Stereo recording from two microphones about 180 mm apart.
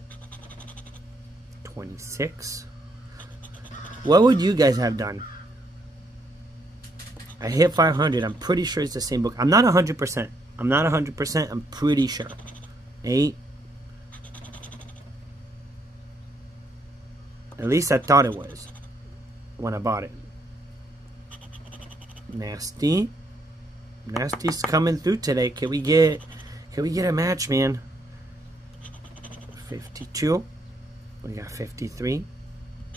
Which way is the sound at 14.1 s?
10° left (ahead or behind).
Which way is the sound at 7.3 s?
20° right (ahead or behind).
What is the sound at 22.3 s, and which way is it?
Speech, 20° right (ahead or behind).